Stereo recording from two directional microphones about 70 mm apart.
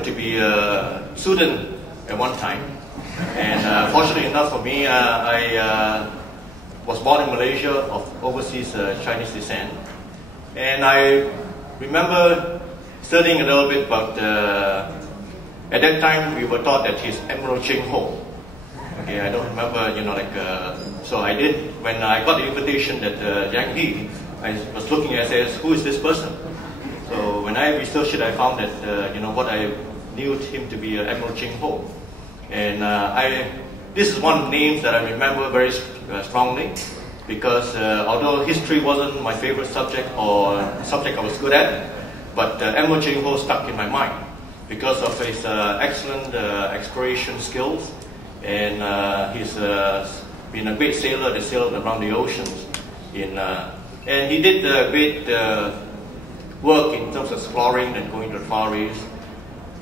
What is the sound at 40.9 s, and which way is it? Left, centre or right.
A man's voice, centre.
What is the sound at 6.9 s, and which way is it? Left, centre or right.
Speech, centre.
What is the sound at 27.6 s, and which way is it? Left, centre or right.
A man's voice, centre.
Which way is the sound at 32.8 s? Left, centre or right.
Centre.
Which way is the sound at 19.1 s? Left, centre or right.
Centre.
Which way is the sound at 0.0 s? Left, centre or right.
Centre.